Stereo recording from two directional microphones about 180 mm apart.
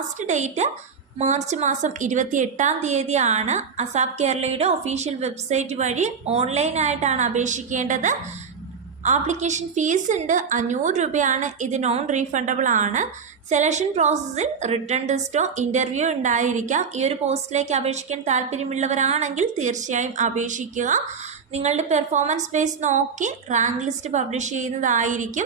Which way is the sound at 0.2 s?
40° right (ahead or behind).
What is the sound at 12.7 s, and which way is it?
A woman's voice, 45° right (ahead or behind).